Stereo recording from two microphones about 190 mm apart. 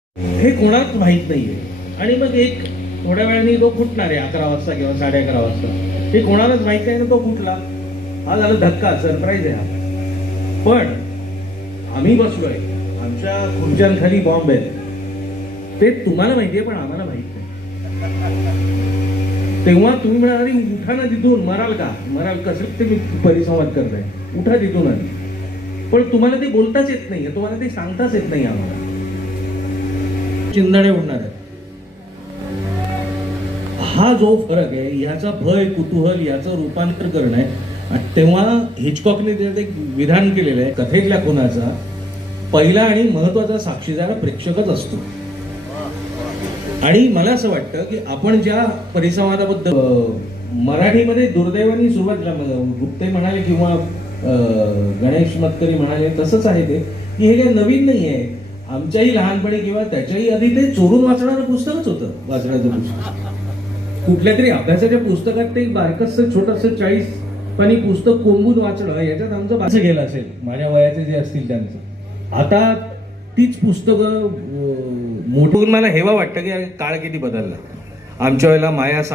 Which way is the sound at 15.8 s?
55° left (ahead or behind).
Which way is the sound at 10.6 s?
45° left (ahead or behind).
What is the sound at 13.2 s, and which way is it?
Speech, 45° left (ahead or behind).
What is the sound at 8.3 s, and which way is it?
Speech, 50° left (ahead or behind).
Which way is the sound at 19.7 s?
45° left (ahead or behind).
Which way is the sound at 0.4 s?
50° left (ahead or behind).